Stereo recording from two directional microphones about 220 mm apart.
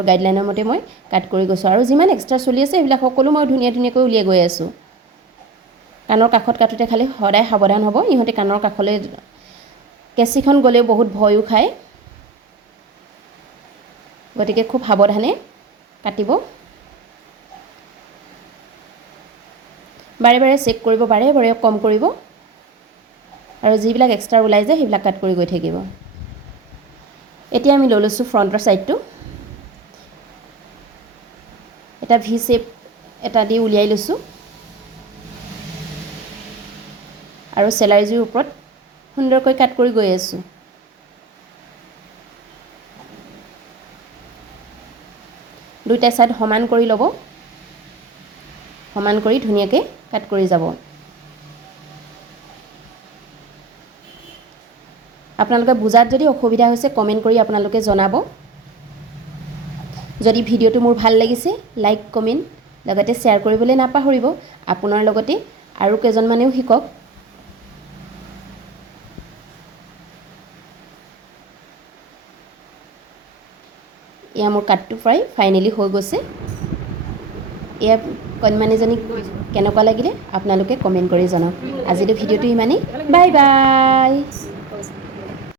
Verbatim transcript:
গাইডলাইনৰ মতে মই কাট কৰি গৈছোঁ আৰু যিমান এক্সট্ৰা চলি আছে এইবিলাক সকলো মই ধুনীয়া ধুনীয়াকৈ উলিয়াই গৈ আছোঁ কাণৰ কাষত কাটোতে খালি সদায় সাৱধান হ'ব ইহঁতে কাণৰ কাষলৈ কেঁচিখন গ'লেও বহুত ভয়ো খায় গতিকে খুব সাৱধানে কাটিব বাৰে বাৰে চেক কৰিব বাৰে বাৰে কম কৰিব আৰু যিবিলাক এক্সট্ৰা ওলাই যায় সেইবিলাক কাট কৰি গৈ থাকিব এতিয়া আমি লৈ লৈছোঁ ফ্ৰণ্টৰ ছাইডটো এটা ভি শেপ এটা দি উলিয়াই লৈছোঁ আৰু চেলাইজৰ ওপৰত সুন্দৰকৈ কাট কৰি গৈ আছোঁ দুইটা সাইড সমান কৰি ল'ব সমান কৰি ধুনীয়াকৈ কাট কৰি যাব আপোনালোকে বুজাত যদি অসুবিধা হৈছে কমেন্ট কৰি আপোনালোকে জনাব যদি ভিডিওটো মোৰ ভাল লাগিছে লাইক কমেন্ট লগতে শেয়াৰ কৰিবলৈ নাপাহৰিব আপোনাৰ লগতে আৰু কেইজনমানেও শিকক এয়া মোৰ কাটটো ফ্ৰাই ফাইনালি হৈ গৈছে এয়া কণমানিজনী কেনেকুৱা লাগিলে আপোনালোকে কমেন্ট কৰি জনাওক আজিৰ ভিডিওটো ইমানেই বাই বাই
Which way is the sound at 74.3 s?
25° right (ahead or behind).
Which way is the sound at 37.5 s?
20° right (ahead or behind).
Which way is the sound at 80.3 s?
25° right (ahead or behind).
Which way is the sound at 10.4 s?
25° right (ahead or behind).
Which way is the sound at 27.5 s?
15° right (ahead or behind).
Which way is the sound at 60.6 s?
25° right (ahead or behind).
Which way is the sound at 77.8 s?
25° right (ahead or behind).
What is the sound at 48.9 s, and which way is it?
A woman's voice, 15° right (ahead or behind).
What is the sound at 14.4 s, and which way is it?
Speech, 45° right (ahead or behind).